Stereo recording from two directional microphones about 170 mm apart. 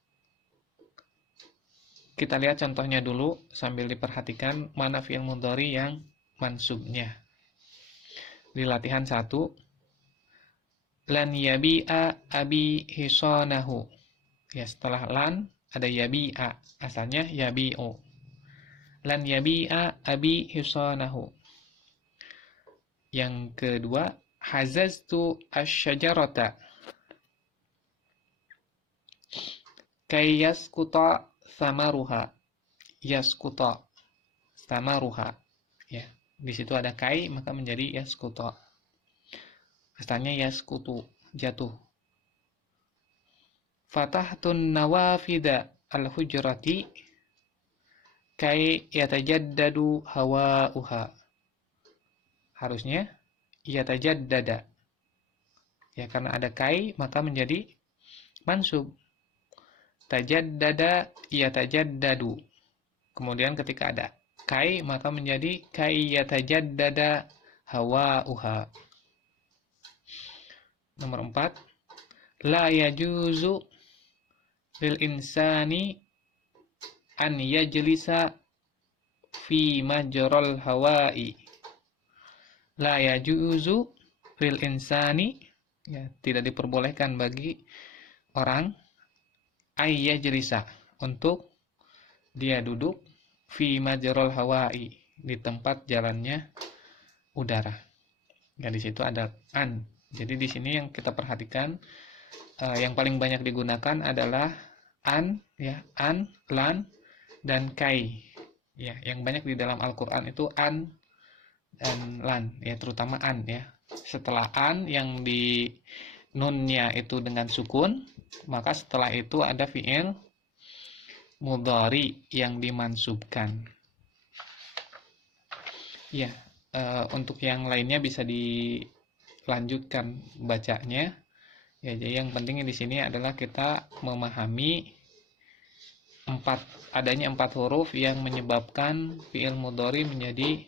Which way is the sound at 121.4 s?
45° left (ahead or behind).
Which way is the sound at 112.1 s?
45° left (ahead or behind).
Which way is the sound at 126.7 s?
45° left (ahead or behind).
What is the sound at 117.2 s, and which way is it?
Speech, 40° left (ahead or behind).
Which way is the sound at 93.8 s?
50° left (ahead or behind).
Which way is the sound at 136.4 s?
45° left (ahead or behind).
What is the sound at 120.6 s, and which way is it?
Snort, 35° left (ahead or behind).